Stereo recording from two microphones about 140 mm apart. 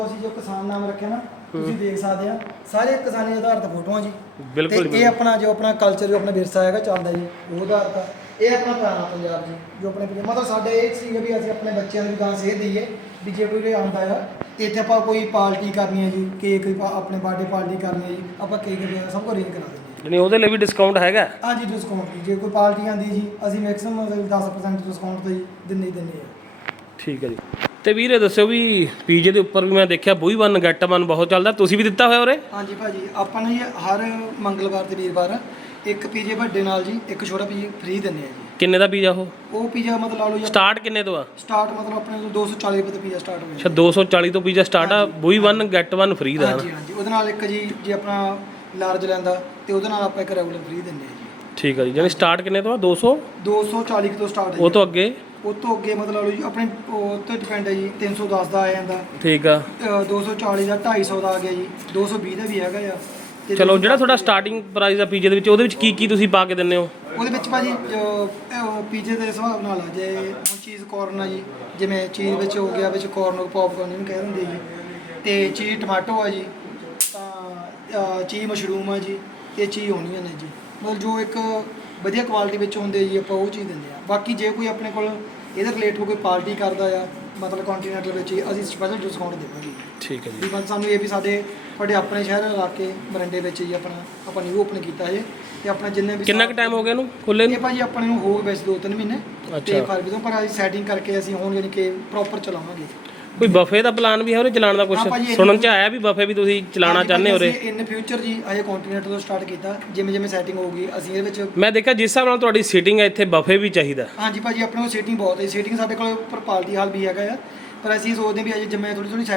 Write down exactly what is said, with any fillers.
ਅਸੀਂ ਜੋ ਕਿਸਾਨ ਨਾਮ ਰੱਖਿਆ ਨਾ ਤੁਸੀਂ ਦੇਖ ਸਕਦੇ ਆ ਸਾਰੇ ਕਿਸਾਨੀ ਆਧਾਰਿਤ ਫੋਟੋਆਂ ਜੀ ਬਿਲਕੁਲ ਤੇ ਇਹ ਆਪਣਾ ਜੋ ਆਪਣਾ ਕਲਚਰ ਜੋ ਆਪਣਾ ਵਿਰਸਾ ਹੈਗਾ ਚੱਲਦਾ ਜੀ ਉਹ ਆਧਾਰਿਤ ਆ ਇਹ ਆਪਣਾ ਪੁਰਾਣਾ ਪੰਜਾਬ ਜੀ ਜੋ ਆਪਣੇ ਮਤਲਬ ਸਾਡੇ ਇਹ ਸੀ ਵੀ ਅਸੀਂ ਆਪਣੇ ਬੱਚਿਆਂ ਨੂੰ ਗਾਂ ਸੇਧ ਦਈਏ ਵੀ ਜੇ ਕੋਈ ਆਉਂਦਾ ਆ ਤੇ ਇੱਥੇ ਆਪਾਂ ਕੋਈ ਪਾਰਟੀ ਕਰਨੀ ਹੈ ਜੀ ਕੇਕ ਆਪਣੇ ਬਰਥਡੇ ਪਾਰਟੀ ਕਰਨੀ ਹੈ ਜੀ ਆਪਾਂ ਕੇਕ ਸਭ ਕੁਝ ਅਰੇਂਜ ਕਰਾ ਦਿੰਦੇ ਯਾਨੀ ਉਹਦੇ ਲਈ ਵੀ ਡਿਸਕਾਊਂਟ ਹੈਗਾ ਹਾਂ ਜੀ ਡਿਸਕਾਊਂਟ ਜੇ ਕੋਈ ਪਾਰਟੀ ਆਉਂਦੀ ਜੀ ਅਸੀਂ ਮੈਕਸਿਮਮ ਦਸ ਪਰਸੈਂਟ ਡਿਸਕਾਊਂਟ ਤੇ ਦਿੰਦੇ ਦਿੰਦੇ ਆ ਠੀਕ ਹੈ ਜੀ ਤੇ ਵੀਰੇ ਦੱਸਿਓ ਵੀ ਪੀਜੇ ਦੇ ਉੱਪਰ ਵੀ ਮੈਂ ਦੇਖਿਆ ਬੂਈ ਵਨ ਗੈਟ ਵਨ ਬਹੁਤ ਚੱਲਦਾ ਤੁਸੀਂ ਵੀ ਦਿੱਤਾ ਹੋਇਆ ਉਰੇ ਹਾਂਜੀ ਭਾਜੀ ਆਪਾਂ ਨੇ ਹਰ ਮੰਗਲਵਾਰ ਤੇ ਵੀਰਵਾਰ ਇੱਕ ਪੀਜੇ ਵੱਡੇ ਨਾਲ ਜੀ ਇੱਕ ਛੋਟਾ ਪੀਜੇ ਫ੍ਰੀ ਦਿੰਦੇ ਆ ਜੀ ਕਿੰਨੇ ਦਾ ਪੀਜ਼ਾ ਉਹ ਉਹ ਪੀਜ਼ਾ ਮਤਲਬ ਲਾ ਲਓ ਜੀ ਸਟਾਰਟ ਕਿੰਨੇ ਤੋਂ ਆ ਸਟਾਰਟ ਮਤਲਬ ਆਪਣੇ ਤੋਂ ਦੋ ਸੌ ਚਾਲੀ ਰੁਪਏ ਤੋਂ ਪੀਜ਼ਾ ਸਟਾਰਟ ਹੋਇਆ ਅੱਛਾ ਦੋ ਸੌ ਚਾਲੀ ਤੋਂ ਪੀਜ਼ਾ ਸਟਾਰਟ ਆ ਬੂਈ ਵਨ ਗੈਟ ਵਨ ਫ੍ਰੀ ਦਾ ਹਾਂਜੀ ਹਾਂਜੀ ਉਹਦੇ ਨਾਲ ਇੱਕ ਜੀ ਜੇ ਆਪਣਾ ਲਾਰਜ ਲੈਂਦਾ ਤੇ ਉਹਦੇ ਨਾਲ ਆਪਾਂ ਇੱਕ ਰੈਗੂਲਰ ਫ੍ਰੀ ਦਿੰਦੇ ਆ ਜੀ ਠੀਕ ਆ ਜੀ ਯਾਨੀ ਸਟਾਰਟ ਕਿੰਨੇ ਤੋਂ ਆ ਦੋ ਸੌ ਦੋ ਸੌ ਚਾਲੀ ਤੋਂ ਸਟਾਰਟ ਹੈ ਉਹ ਤੋਂ ਅੱਗੇ ਉਹ ਤੋਂ ਅੱਗੇ ਮਤਲਬ ਜੀ ਆਪਣੇ ਉਹ ਤੇ ਡਿਪੈਂਡ ਹੈ ਜੀ ਤਿੰਨ ਸੌ ਦਸ ਦਾ ਆ ਜਾਂਦਾ ਠੀਕ ਆ ਦੋ ਸੌ ਚਾਲੀ ਦਾ ਢਾਈ ਸੌ ਦਾ ਆ ਗਿਆ ਜੀ ਦੋ ਸੌ ਵੀਹ ਦਾ ਵੀ ਹੈਗਾ ਆ ਚਲੋ ਜਿਹੜਾ ਤੁਹਾਡਾ ਸਟਾਰਟਿੰਗ ਪ੍ਰਾਈਸ ਆ ਪੀਜੇ ਦੇ ਵਿੱਚ ਉਹਦੇ ਵਿੱਚ ਕੀ ਕੀ ਤੁਸੀਂ ਪਾ ਕੇ ਦਿੰਦੇ ਹੋ ਉਹਦੇ ਵਿੱਚ ਭਾਜੀ ਪੀਜੇ ਦੇ ਹਿਸਾਬ ਨਾਲ ਆ ਜੇ ਚੀਜ਼ ਕੋਰਨ ਆ ਜੀ ਜਿਵੇਂ ਚੀਜ਼ ਵਿੱਚ ਹੋ ਗਿਆ ਵਿੱਚ ਕੋਰਨ ਪੌਪਕੌਰਨ ਇਹਨੂੰ ਕਹਿ ਦਿੰਦੇ ਜੀ ਤੇ ਚੀਜ਼ ਟਮਾਟੋ ਆ ਜੀ ਤਾਂ ਚੀਜ਼ ਮਸ਼ਰੂਮ ਆ ਜੀ ਤੇ ਚੀਜ਼ ਓਨੀਅਨ ਹੈ ਜੀ ਮਤਲਬ ਜੋ ਇੱਕ ਵਧੀਆ ਕੁਆਲਿਟੀ ਵਿੱਚ ਹੁੰਦੇ ਜੀ ਆਪਾਂ ਉਹ ਚੀਜ਼ ਦਿੰਦੇ ਆ ਬਾਕੀ ਜੇ ਕੋਈ ਆਪਣੇ ਕੋਲ ਇਹਦੇ ਰਿਲੇਟ ਹੋ ਕੋਈ ਪਾਰਟੀ ਕਰਦਾ ਆ ਮਤਲਬ ਕੰਟੀਨੈਂਟਲ ਵਿੱਚ ਅਸੀਂ ਸਪੈਸ਼ਲ ਡਿਸਕਾਊਂਟ ਦੇਵਾਂਗੇ ਠੀਕ ਹੈ ਜੀ ਬਸ ਸਾਨੂੰ ਇਹ ਵੀ ਸਾਡੇ ਤੁਹਾਡੇ ਆਪਣੇ ਸ਼ਹਿਰ ਇਲਾਕੇ ਬਰੰਡੇ ਵਿੱਚ ਜੀ ਆਪਣਾ ਆਪਾਂ ਨਿਊ ਓਪਨ ਕੀਤਾ ਹੈ ਤੇ ਆਪਣਾ ਜਿੰਨੇ ਵੀ ਕਿੰਨਾ ਕੁ ਟਾਈਮ ਹੋ ਗਿਆ ਇਹਨੂੰ ਖੁੱਲੇ ਨੂੰ ਇਹ ਭਾਜੀ ਆਪਣੇ ਨੂੰ ਹੋ ਗਏ ਵੈਸੇ ਦੋ ਤਿੰਨ ਮਹੀਨੇ ਤੇ ਫਰਵਰੀ ਤੋਂ ਪਰ ਅਸੀਂ ਸੈਟਿੰਗ ਕਰਕੇ ਅਸੀਂ ਹੁਣ ਯਾਨੀ ਕਿ ਪ੍ਰੋਪਰ ਚਲਾਵਾਂਗੇ ਕੋਈ ਬਫੇ ਦਾ ਪਲਾਨ ਵੀ ਹੈ ਉਹਨੇ ਚਲਾਉਣ ਦਾ ਕੁਝ ਸੁਣਨ ਚ ਆਇਆ ਵੀ ਬਫੇ ਵੀ ਤੁਸੀਂ ਚਲਾਉਣਾ ਚਾਹੁੰਦੇ ਹੋ ਰੇ ਇਨ ਫਿਊਚਰ ਜੀ ਅਜੇ ਕੰਟੀਨੈਂਟ ਤੋਂ ਸਟਾਰਟ ਕੀਤਾ ਜਿਵੇਂ ਜਿਵੇਂ ਸੈਟਿੰਗ ਹੋਊਗੀ ਅਸੀਂ ਇਹਦੇ ਵਿੱਚ ਮੈਂ ਦੇਖਿਆ ਜਿਸ ਹਿਸਾਬ ਨਾਲ ਤੁਹਾਡੀ ਸੀਟਿੰਗ ਹੈ ਇੱਥੇ ਬਫੇ ਵੀ ਚਾਹੀਦਾ ਹਾਂਜੀ ਭਾਜੀ ਆਪਣੇ ਕੋਲ ਸੀਟਿੰਗ ਬਹੁਤ ਹੈ ਸੀਟਿੰਗ ਸਾਡੇ ਕੋਲ ਪਰ ਪਾਰਟੀ ਹਾਲ ਵੀ ਹੈਗਾ ਆ ਪਰ ਅਸੀਂ ਸੋਚਦੇ ਵੀ ਅਜੇ ਜਿਵੇਂ ਥੋੜੀ ਥੋੜੀ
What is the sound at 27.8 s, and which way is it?
A man's voice, centre (ahead or behind).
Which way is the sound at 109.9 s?
Centre (ahead or behind).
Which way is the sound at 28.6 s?
25° right (ahead or behind).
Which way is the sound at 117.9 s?
Centre (ahead or behind).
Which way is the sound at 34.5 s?
5° left (ahead or behind).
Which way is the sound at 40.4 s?
5° right (ahead or behind).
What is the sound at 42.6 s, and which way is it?
A man's voice, centre (ahead or behind).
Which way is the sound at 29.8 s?
Centre (ahead or behind).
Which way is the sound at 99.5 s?
Centre (ahead or behind).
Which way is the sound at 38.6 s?
Centre (ahead or behind).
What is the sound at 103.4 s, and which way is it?
A man's voice, 5° right (ahead or behind).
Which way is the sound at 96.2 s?
5° right (ahead or behind).